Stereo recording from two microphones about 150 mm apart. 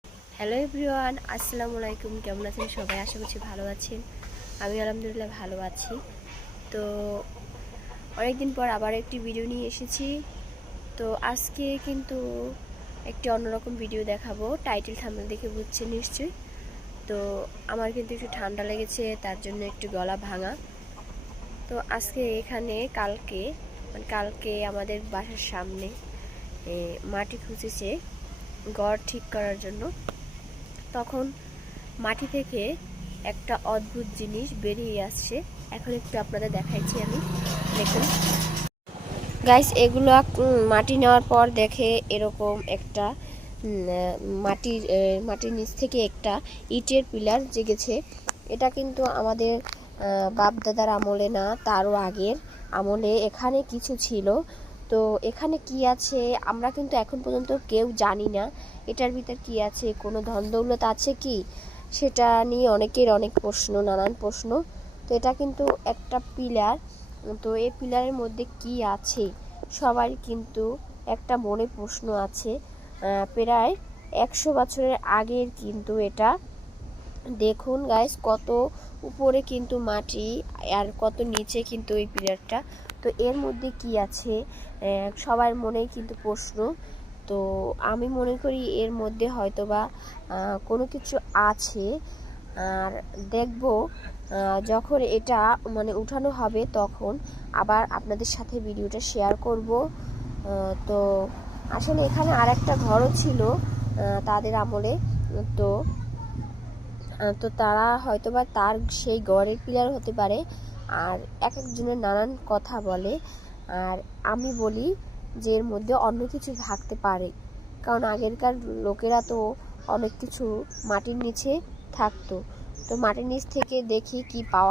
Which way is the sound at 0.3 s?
5° left (ahead or behind).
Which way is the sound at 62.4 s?
10° left (ahead or behind).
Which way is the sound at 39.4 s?
Centre (ahead or behind).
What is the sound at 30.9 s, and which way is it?
Speech, 15° left (ahead or behind).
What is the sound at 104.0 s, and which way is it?
A woman's voice, 20° left (ahead or behind).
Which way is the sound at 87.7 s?
35° left (ahead or behind).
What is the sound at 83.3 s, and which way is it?
A woman's voice, 20° left (ahead or behind).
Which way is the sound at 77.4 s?
10° left (ahead or behind).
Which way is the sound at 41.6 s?
5° left (ahead or behind).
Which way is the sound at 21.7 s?
15° left (ahead or behind).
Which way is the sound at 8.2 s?
10° left (ahead or behind).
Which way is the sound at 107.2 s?
25° left (ahead or behind).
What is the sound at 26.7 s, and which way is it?
Speech, 15° left (ahead or behind).